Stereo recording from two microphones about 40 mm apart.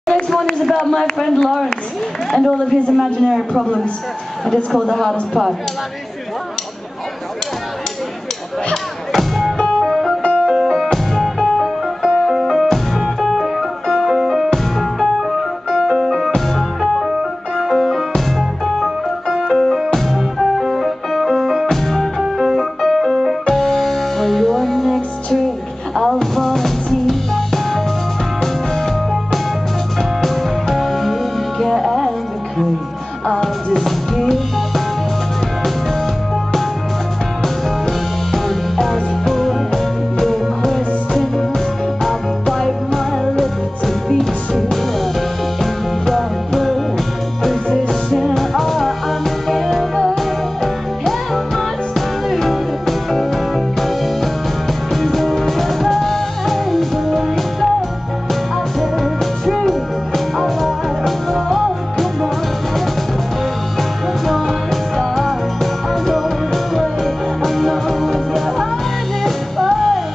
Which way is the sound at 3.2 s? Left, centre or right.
Centre.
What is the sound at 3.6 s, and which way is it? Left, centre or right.
A man's voice, left.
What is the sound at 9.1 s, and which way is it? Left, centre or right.
Music, centre.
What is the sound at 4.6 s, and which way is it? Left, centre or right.
A man's voice, centre.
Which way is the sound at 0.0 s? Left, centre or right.
Centre.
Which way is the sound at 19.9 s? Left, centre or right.
Centre.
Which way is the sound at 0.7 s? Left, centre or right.
Centre.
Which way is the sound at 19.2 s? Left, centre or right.
Centre.